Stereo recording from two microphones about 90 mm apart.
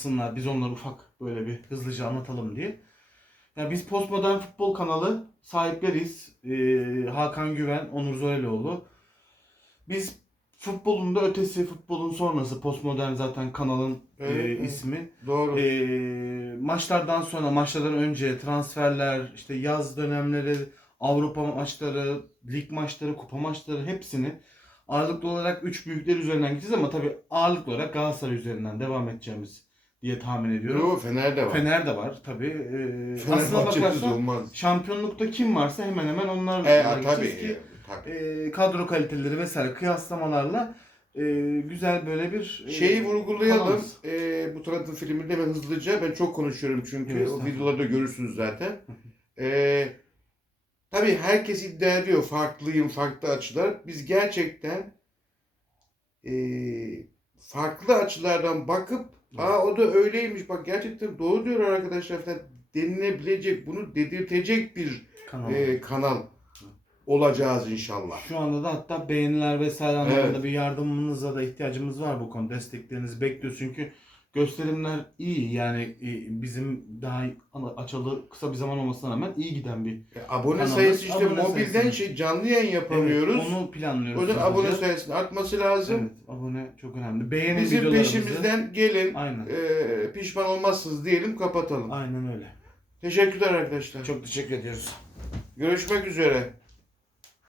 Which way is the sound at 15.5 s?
20° left (ahead or behind).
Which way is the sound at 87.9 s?
15° right (ahead or behind).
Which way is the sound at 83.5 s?
15° left (ahead or behind).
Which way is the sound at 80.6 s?
15° right (ahead or behind).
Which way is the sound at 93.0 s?
20° right (ahead or behind).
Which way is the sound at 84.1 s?
15° right (ahead or behind).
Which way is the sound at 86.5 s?
15° left (ahead or behind).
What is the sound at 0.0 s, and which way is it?
Speech, 15° left (ahead or behind).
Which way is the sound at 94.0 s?
20° left (ahead or behind).